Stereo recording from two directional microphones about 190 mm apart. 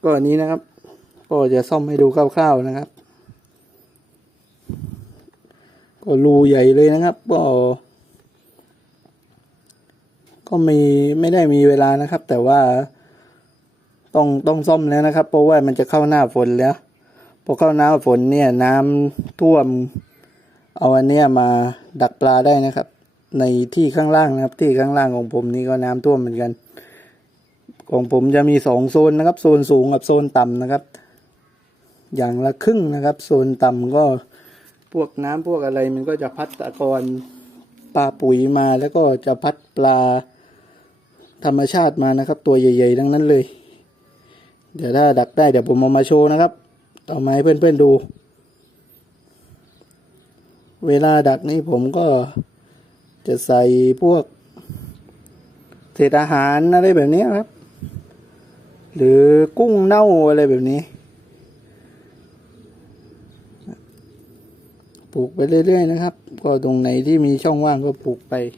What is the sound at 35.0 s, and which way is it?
Speech, 15° right (ahead or behind).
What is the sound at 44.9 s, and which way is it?
Speech, 25° left (ahead or behind).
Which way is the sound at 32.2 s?
15° left (ahead or behind).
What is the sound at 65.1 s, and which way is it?
Speech, 20° left (ahead or behind).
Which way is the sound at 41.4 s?
25° left (ahead or behind).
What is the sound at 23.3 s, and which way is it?
Speech, 25° left (ahead or behind).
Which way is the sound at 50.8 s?
25° left (ahead or behind).